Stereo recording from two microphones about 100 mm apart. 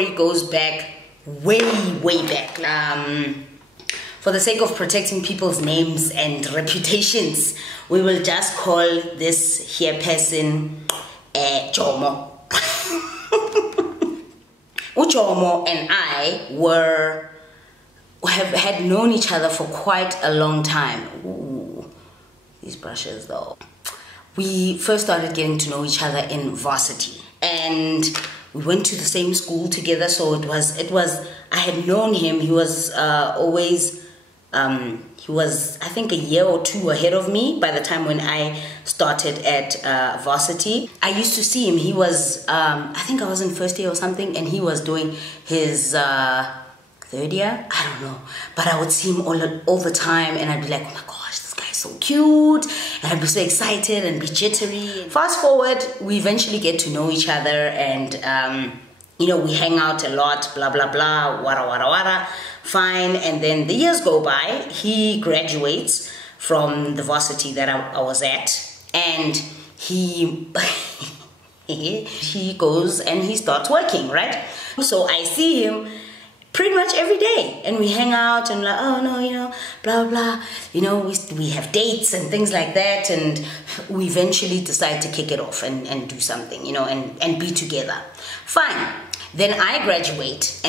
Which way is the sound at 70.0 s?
5° right (ahead or behind).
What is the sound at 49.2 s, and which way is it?
Speech, 35° left (ahead or behind).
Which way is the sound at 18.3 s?
Centre (ahead or behind).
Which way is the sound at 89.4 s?
5° right (ahead or behind).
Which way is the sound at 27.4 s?
5° right (ahead or behind).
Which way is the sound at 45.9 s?
Centre (ahead or behind).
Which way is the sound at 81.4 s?
Centre (ahead or behind).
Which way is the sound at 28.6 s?
Centre (ahead or behind).